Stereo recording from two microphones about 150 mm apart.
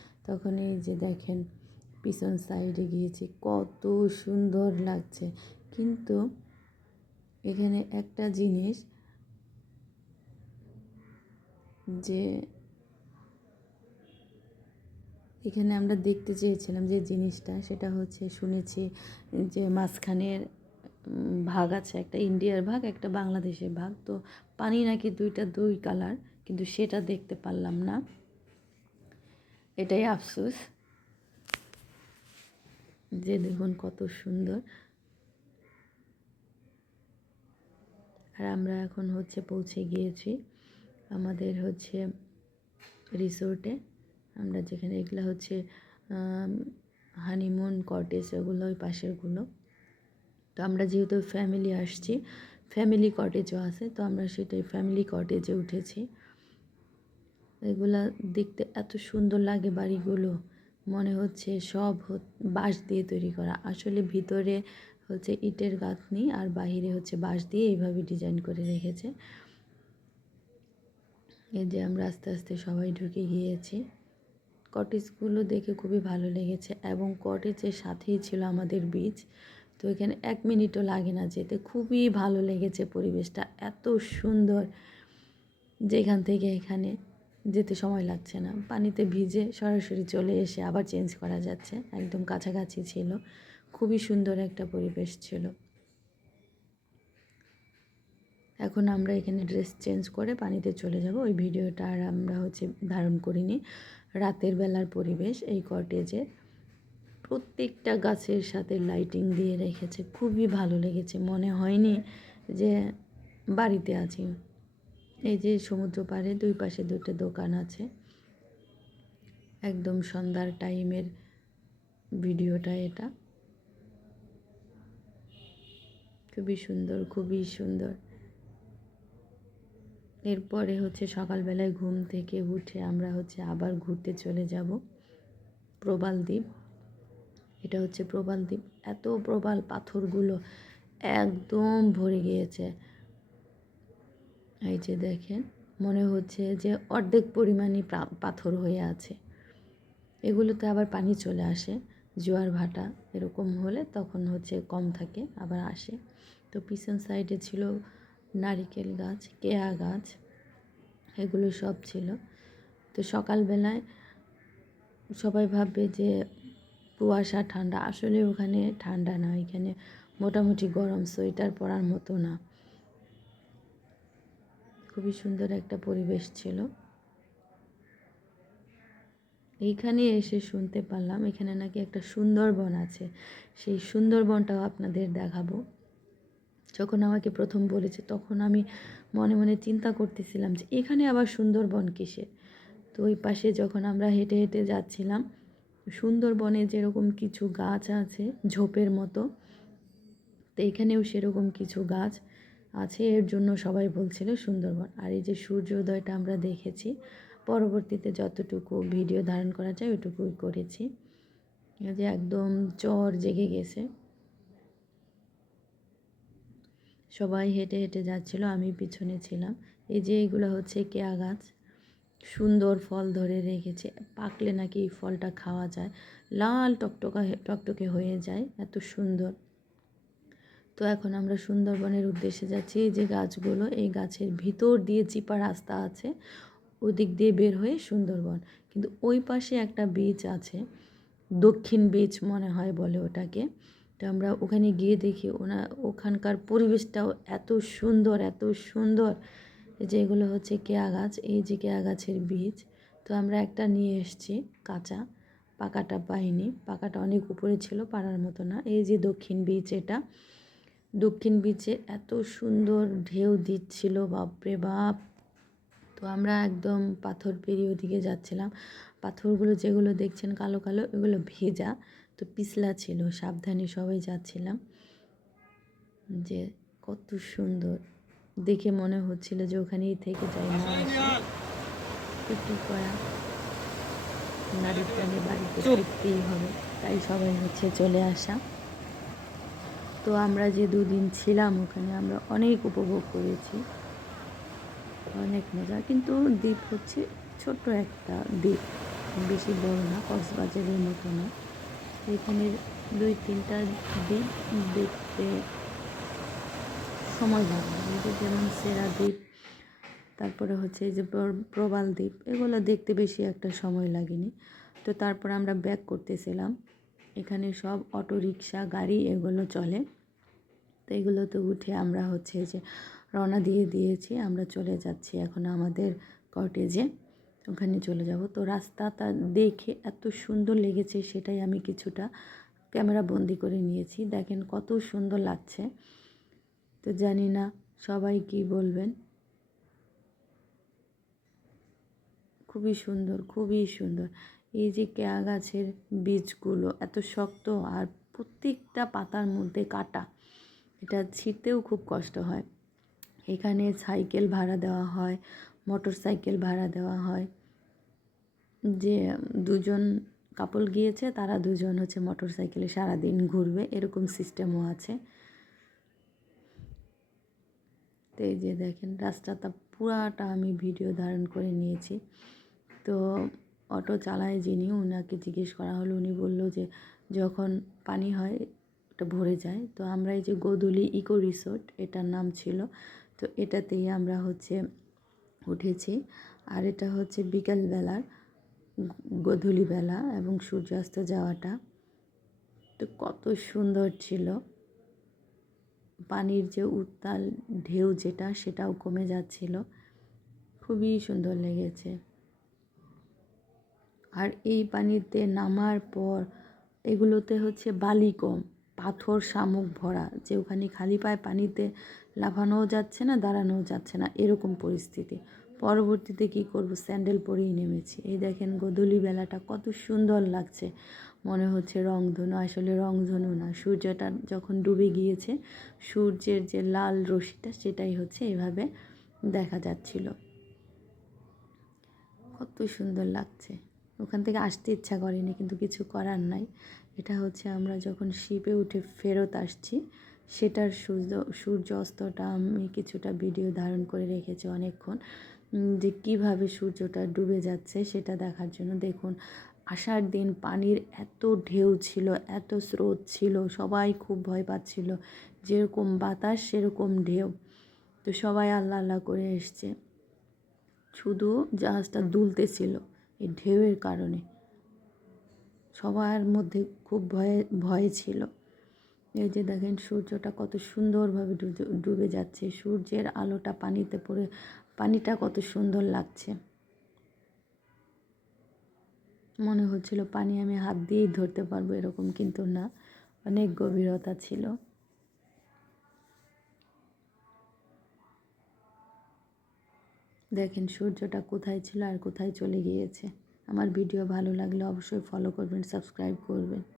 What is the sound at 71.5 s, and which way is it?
Speech, 5° left (ahead or behind).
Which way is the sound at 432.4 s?
15° left (ahead or behind).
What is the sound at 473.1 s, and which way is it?
Speech, 10° left (ahead or behind).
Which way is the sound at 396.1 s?
15° left (ahead or behind).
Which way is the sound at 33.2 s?
5° left (ahead or behind).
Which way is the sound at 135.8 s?
5° left (ahead or behind).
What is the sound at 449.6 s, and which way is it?
Speech, 15° left (ahead or behind).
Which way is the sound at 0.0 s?
25° left (ahead or behind).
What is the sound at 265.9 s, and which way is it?
Speech, centre (ahead or behind).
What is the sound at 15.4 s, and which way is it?
A woman's voice, 20° left (ahead or behind).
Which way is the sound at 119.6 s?
5° left (ahead or behind).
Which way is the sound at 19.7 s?
10° left (ahead or behind).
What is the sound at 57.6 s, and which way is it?
Speech, 5° left (ahead or behind).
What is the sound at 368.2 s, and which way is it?
Speech, 15° left (ahead or behind).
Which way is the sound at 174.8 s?
5° left (ahead or behind).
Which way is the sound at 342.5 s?
10° left (ahead or behind).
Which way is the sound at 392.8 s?
15° left (ahead or behind).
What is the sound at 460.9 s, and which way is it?
Speech, 10° left (ahead or behind).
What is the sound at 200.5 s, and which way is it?
Speech, 5° left (ahead or behind).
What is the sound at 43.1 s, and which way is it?
Speech, 10° left (ahead or behind).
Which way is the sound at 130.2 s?
10° left (ahead or behind).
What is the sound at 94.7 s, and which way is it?
Speech, centre (ahead or behind).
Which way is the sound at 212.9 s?
5° left (ahead or behind).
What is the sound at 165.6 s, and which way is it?
Speech, 5° left (ahead or behind).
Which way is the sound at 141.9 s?
5° left (ahead or behind).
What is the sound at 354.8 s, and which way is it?
Speech, 15° left (ahead or behind).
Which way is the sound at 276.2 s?
Centre (ahead or behind).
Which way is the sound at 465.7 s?
15° left (ahead or behind).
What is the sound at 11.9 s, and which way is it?
A woman's voice, 20° left (ahead or behind).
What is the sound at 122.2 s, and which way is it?
A woman's voice, 5° left (ahead or behind).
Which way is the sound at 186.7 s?
5° left (ahead or behind).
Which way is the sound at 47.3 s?
Centre (ahead or behind).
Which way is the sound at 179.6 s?
10° left (ahead or behind).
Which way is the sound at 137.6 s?
5° left (ahead or behind).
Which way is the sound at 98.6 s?
Centre (ahead or behind).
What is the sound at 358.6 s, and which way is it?
Speech, 10° left (ahead or behind).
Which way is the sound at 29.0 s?
5° left (ahead or behind).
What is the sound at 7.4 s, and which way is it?
A woman's voice, 25° left (ahead or behind).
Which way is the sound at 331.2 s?
10° left (ahead or behind).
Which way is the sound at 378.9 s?
10° left (ahead or behind).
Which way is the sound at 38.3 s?
10° left (ahead or behind).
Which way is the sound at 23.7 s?
Centre (ahead or behind).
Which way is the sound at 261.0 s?
Centre (ahead or behind).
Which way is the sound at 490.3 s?
15° left (ahead or behind).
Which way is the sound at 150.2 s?
Centre (ahead or behind).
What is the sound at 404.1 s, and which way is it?
Speech, 20° left (ahead or behind).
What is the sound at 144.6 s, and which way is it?
Speech, 5° left (ahead or behind).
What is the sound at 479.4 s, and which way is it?
Speech, 10° left (ahead or behind).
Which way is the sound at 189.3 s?
5° left (ahead or behind).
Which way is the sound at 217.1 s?
5° left (ahead or behind).